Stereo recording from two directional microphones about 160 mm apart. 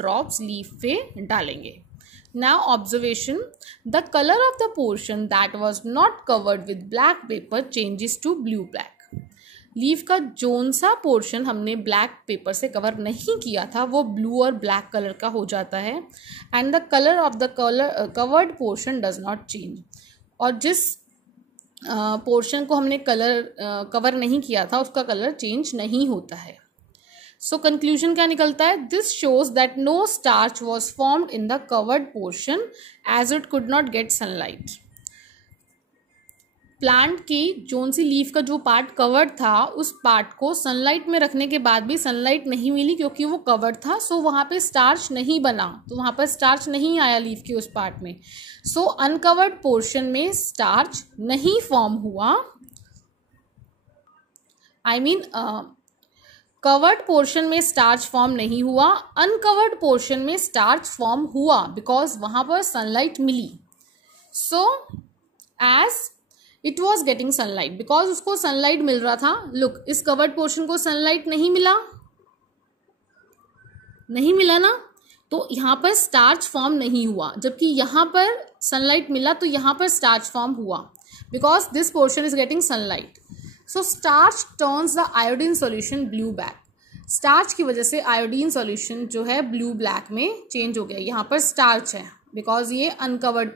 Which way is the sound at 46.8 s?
30° right (ahead or behind).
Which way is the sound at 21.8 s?
30° right (ahead or behind).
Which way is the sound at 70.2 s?
20° right (ahead or behind).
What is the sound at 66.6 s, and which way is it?
Speech, 25° right (ahead or behind).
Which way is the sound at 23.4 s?
30° right (ahead or behind).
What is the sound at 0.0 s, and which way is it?
A woman's voice, 40° right (ahead or behind).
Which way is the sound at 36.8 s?
40° right (ahead or behind).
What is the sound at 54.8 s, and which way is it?
A woman's voice, 30° right (ahead or behind).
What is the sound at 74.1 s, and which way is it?
A woman's voice, 40° right (ahead or behind).